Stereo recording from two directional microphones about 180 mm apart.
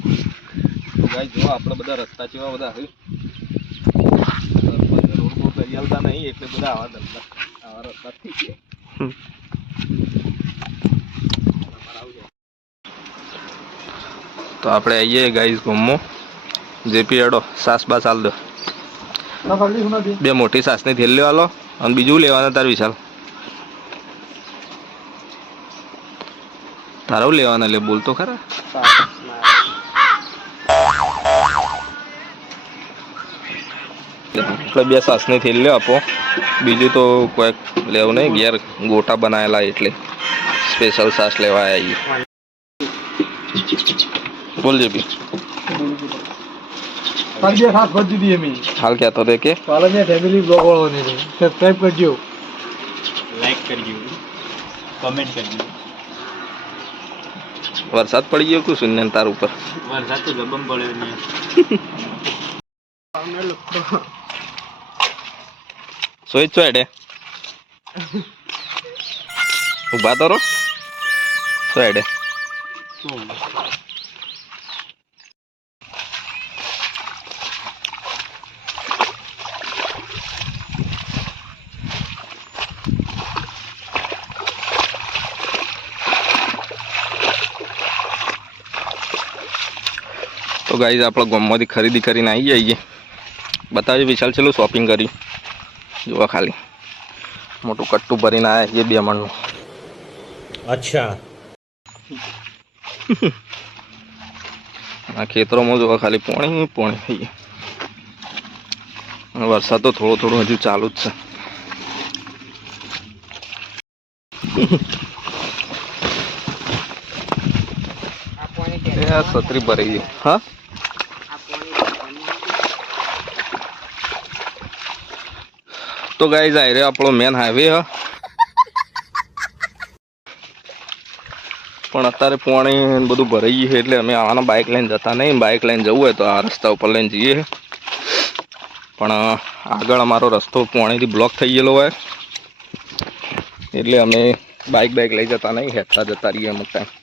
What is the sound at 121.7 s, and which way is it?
Splash, 5° left (ahead or behind).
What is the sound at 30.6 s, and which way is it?
Music, centre (ahead or behind).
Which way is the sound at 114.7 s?
20° left (ahead or behind).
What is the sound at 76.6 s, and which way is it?
Splash, 5° right (ahead or behind).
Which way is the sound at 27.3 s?
25° right (ahead or behind).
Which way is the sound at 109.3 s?
5° left (ahead or behind).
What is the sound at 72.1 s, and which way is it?
Music, centre (ahead or behind).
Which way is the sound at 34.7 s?
10° left (ahead or behind).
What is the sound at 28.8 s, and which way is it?
Crow, centre (ahead or behind).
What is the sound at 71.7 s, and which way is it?
Speech, 15° left (ahead or behind).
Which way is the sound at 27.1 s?
10° right (ahead or behind).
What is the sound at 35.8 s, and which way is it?
Speech, 15° right (ahead or behind).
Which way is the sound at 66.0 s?
5° left (ahead or behind).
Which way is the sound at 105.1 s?
5° left (ahead or behind).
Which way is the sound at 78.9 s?
Centre (ahead or behind).